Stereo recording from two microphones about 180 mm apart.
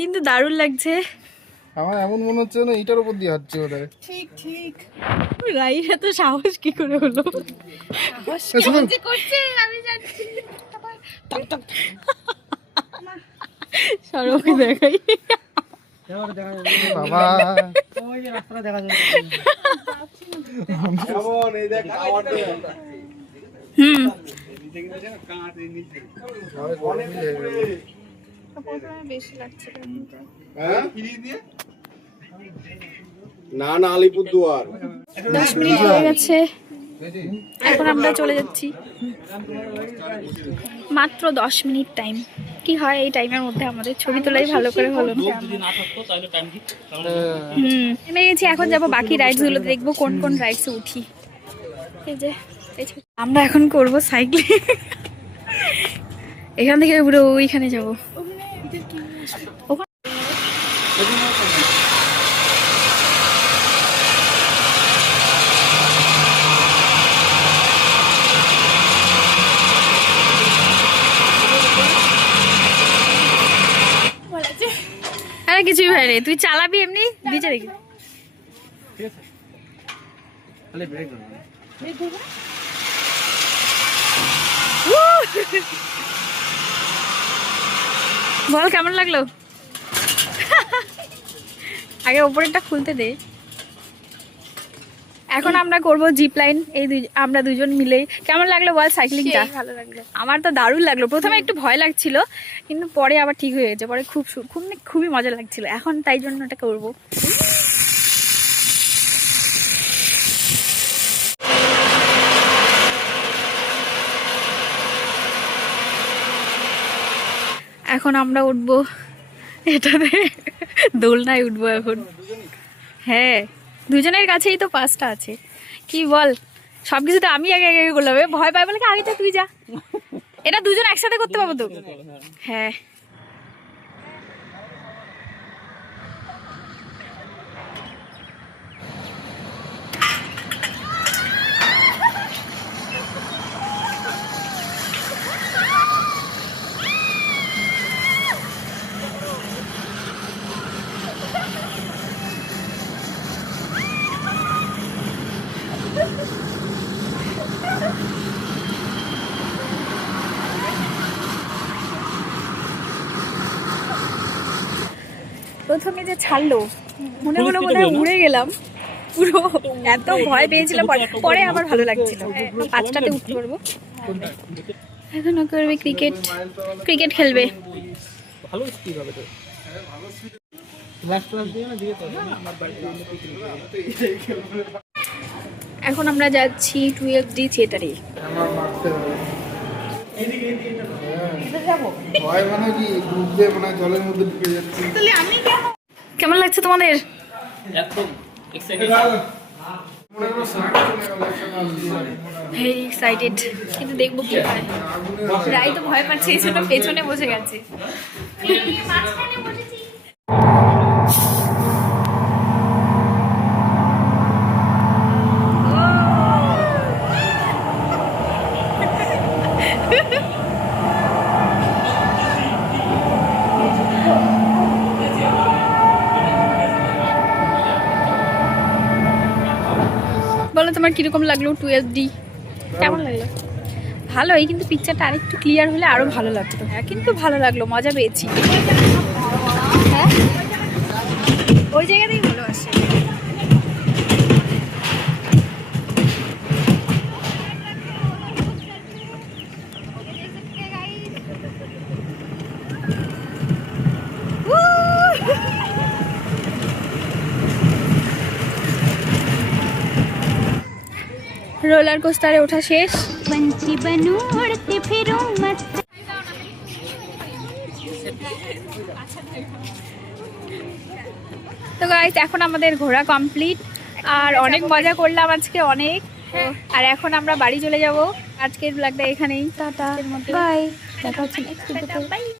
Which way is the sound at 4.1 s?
15° right (ahead or behind).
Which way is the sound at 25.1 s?
30° right (ahead or behind).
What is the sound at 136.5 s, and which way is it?
Vehicle, 30° right (ahead or behind).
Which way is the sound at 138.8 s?
25° left (ahead or behind).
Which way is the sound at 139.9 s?
5° left (ahead or behind).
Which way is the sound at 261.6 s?
Centre (ahead or behind).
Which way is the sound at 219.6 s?
Centre (ahead or behind).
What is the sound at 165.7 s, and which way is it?
Speech, 10° right (ahead or behind).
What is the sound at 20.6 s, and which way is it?
A woman's voice, 65° right (ahead or behind).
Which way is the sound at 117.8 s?
5° left (ahead or behind).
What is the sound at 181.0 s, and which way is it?
Speech, 60° right (ahead or behind).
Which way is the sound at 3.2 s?
25° left (ahead or behind).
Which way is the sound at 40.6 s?
5° right (ahead or behind).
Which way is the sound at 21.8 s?
45° right (ahead or behind).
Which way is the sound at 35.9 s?
Centre (ahead or behind).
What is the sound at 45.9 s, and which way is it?
Speech, 50° right (ahead or behind).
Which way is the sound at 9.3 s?
10° right (ahead or behind).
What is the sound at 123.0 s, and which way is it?
Speech, centre (ahead or behind).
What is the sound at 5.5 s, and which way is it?
A woman's voice, 55° right (ahead or behind).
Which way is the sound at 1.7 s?
45° left (ahead or behind).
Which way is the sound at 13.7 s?
Centre (ahead or behind).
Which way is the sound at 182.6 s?
45° left (ahead or behind).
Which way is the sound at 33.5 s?
20° left (ahead or behind).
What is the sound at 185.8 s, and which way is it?
A woman's voice, centre (ahead or behind).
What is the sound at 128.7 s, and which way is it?
A woman's voice, 10° right (ahead or behind).